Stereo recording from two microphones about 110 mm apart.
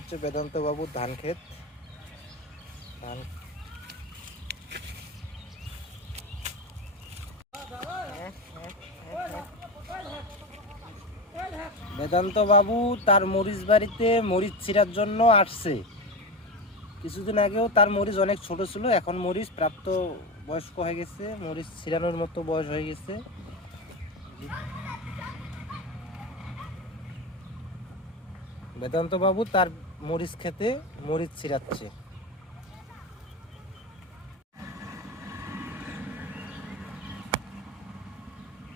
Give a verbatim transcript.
হচ্ছে বেদান্ত বাবুর ধান ক্ষেত। ধান বেদান্ত বাবু তার মরিচ বাড়িতে মরিচ ছিঁড়ার জন্য আসছে। কিছুদিন আগেও তার মরিচ অনেক ছোট ছিল, এখন মরিচ প্রাপ্ত বয়স্ক হয়ে গেছে, মরিচ ছিঁড়ানোর মতো বয়স হয়ে গেছে। বেদান্ত বাবু তার মরিচ খেতে মরিচ ছিঁড়াচ্ছে।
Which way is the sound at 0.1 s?
70° left (ahead or behind).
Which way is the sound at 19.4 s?
65° left (ahead or behind).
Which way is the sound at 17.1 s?
60° left (ahead or behind).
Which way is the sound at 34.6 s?
30° right (ahead or behind).